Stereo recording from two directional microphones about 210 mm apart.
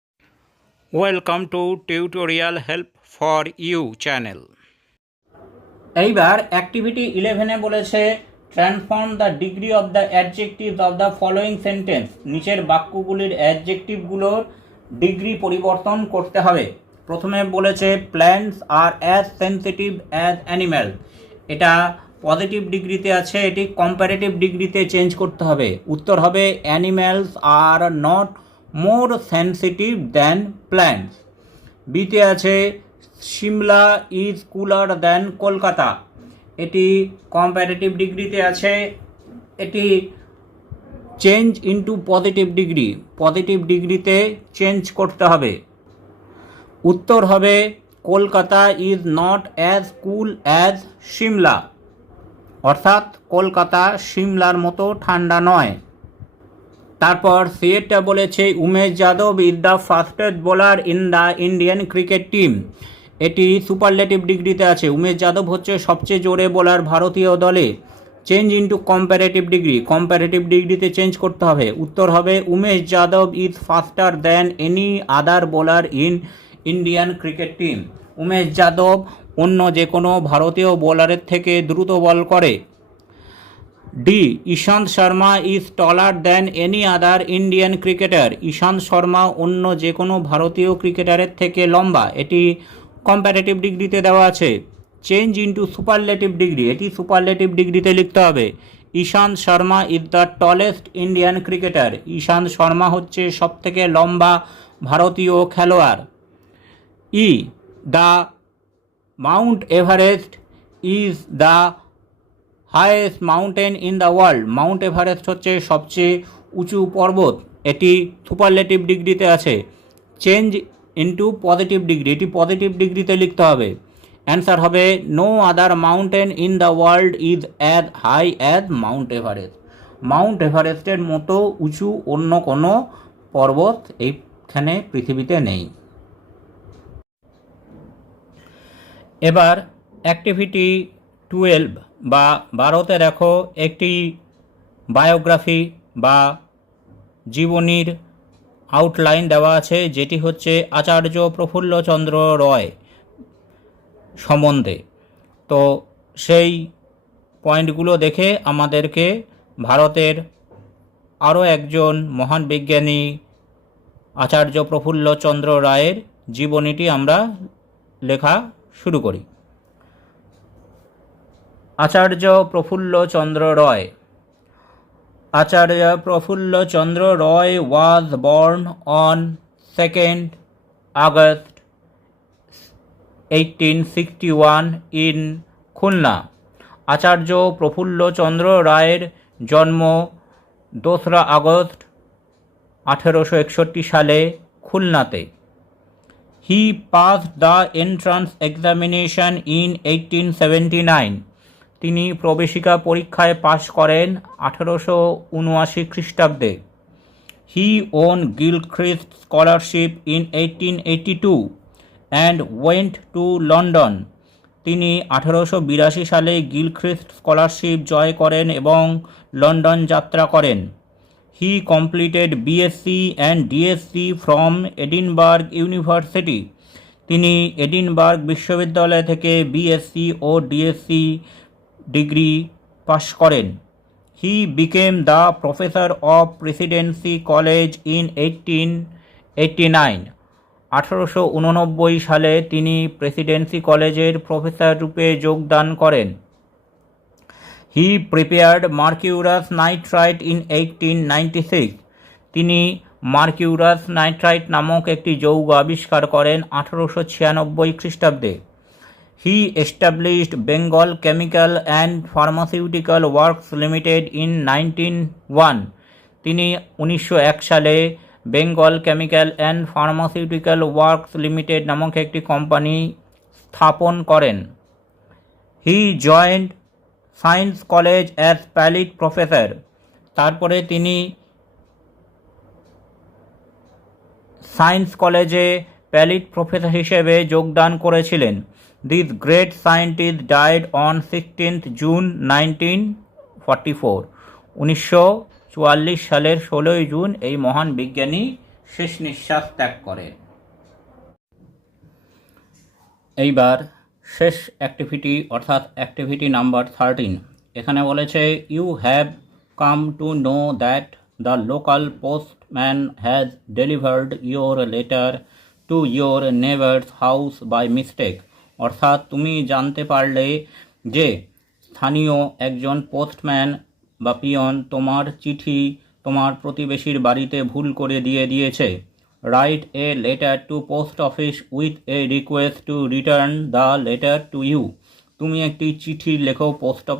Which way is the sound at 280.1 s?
25° left (ahead or behind).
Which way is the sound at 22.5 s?
Centre (ahead or behind).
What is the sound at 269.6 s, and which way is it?
Speech, 5° left (ahead or behind).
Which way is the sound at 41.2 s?
20° right (ahead or behind).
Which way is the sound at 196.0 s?
25° left (ahead or behind).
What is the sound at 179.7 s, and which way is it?
Speech, 20° left (ahead or behind).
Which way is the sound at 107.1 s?
30° right (ahead or behind).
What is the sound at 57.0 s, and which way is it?
Speech, 20° right (ahead or behind).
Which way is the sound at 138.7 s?
35° left (ahead or behind).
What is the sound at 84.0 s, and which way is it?
Speech, 40° right (ahead or behind).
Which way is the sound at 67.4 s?
20° right (ahead or behind).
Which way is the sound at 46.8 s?
20° right (ahead or behind).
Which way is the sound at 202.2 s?
10° left (ahead or behind).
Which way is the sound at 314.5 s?
20° right (ahead or behind).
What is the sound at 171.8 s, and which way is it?
Speech, 10° left (ahead or behind).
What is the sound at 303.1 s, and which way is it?
Speech, 25° right (ahead or behind).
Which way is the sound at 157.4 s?
30° left (ahead or behind).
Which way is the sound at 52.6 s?
15° right (ahead or behind).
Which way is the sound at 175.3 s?
15° left (ahead or behind).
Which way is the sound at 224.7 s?
20° left (ahead or behind).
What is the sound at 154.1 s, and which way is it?
Speech, 30° left (ahead or behind).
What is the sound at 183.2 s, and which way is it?
Speech, 10° left (ahead or behind).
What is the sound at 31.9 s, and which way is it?
Speech, 15° right (ahead or behind).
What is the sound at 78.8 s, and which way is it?
Speech, 30° right (ahead or behind).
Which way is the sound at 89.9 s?
30° right (ahead or behind).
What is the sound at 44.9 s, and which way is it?
Speech, 15° right (ahead or behind).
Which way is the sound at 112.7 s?
25° right (ahead or behind).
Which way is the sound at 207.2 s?
25° left (ahead or behind).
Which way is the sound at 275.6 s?
15° left (ahead or behind).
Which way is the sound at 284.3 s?
15° left (ahead or behind).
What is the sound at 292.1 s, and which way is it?
Speech, 10° left (ahead or behind).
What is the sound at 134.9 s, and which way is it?
Speech, 20° right (ahead or behind).